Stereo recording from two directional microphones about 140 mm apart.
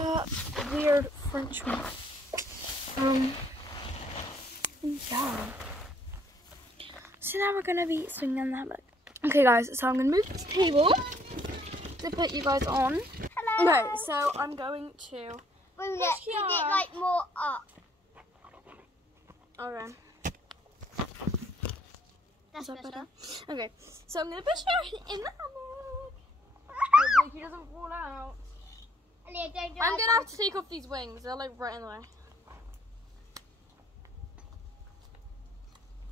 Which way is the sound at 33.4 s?
25° right (ahead or behind).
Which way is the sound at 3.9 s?
45° left (ahead or behind).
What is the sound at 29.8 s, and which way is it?
A woman's voice, 20° right (ahead or behind).